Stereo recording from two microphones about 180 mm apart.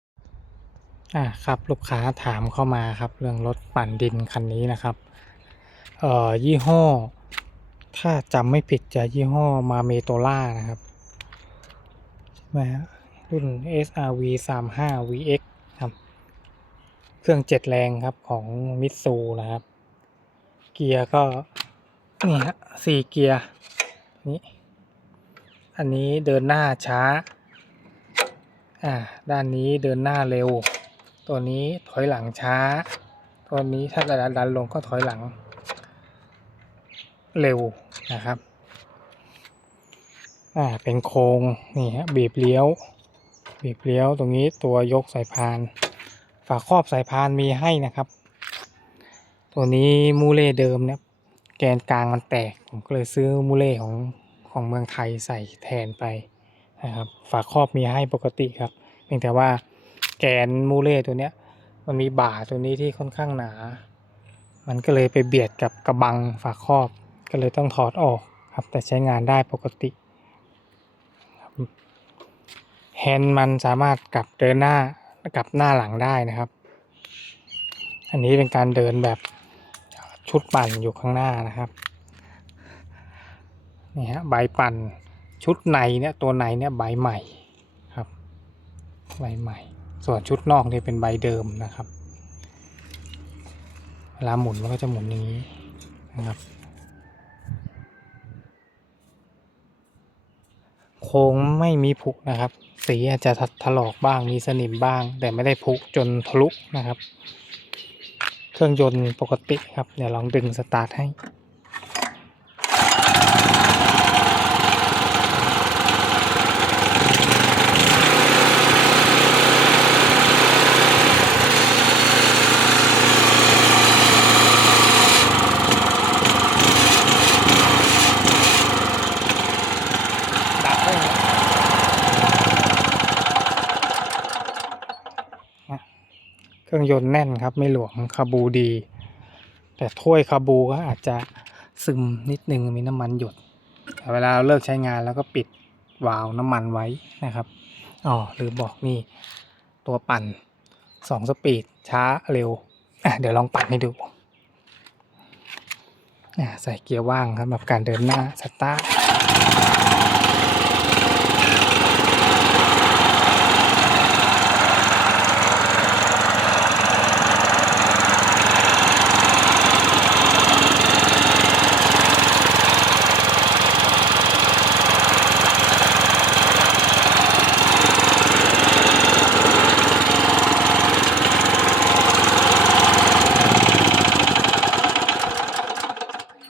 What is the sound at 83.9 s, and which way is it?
Speech, centre (ahead or behind).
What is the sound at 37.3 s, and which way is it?
Speech, centre (ahead or behind).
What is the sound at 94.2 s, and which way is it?
Speech, centre (ahead or behind).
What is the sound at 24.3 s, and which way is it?
Speech, centre (ahead or behind).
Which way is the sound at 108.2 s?
5° left (ahead or behind).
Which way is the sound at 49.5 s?
5° left (ahead or behind).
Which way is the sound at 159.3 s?
5° left (ahead or behind).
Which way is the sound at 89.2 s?
5° right (ahead or behind).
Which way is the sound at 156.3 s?
Centre (ahead or behind).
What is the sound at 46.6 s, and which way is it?
Speech, centre (ahead or behind).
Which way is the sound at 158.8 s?
5° right (ahead or behind).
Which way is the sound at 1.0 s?
Centre (ahead or behind).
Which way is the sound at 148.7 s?
5° left (ahead or behind).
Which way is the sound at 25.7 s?
Centre (ahead or behind).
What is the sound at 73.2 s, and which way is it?
Speech, 5° right (ahead or behind).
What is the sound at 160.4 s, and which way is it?
Lawn mower, 15° right (ahead or behind).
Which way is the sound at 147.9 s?
10° right (ahead or behind).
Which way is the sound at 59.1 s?
Centre (ahead or behind).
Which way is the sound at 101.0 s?
5° right (ahead or behind).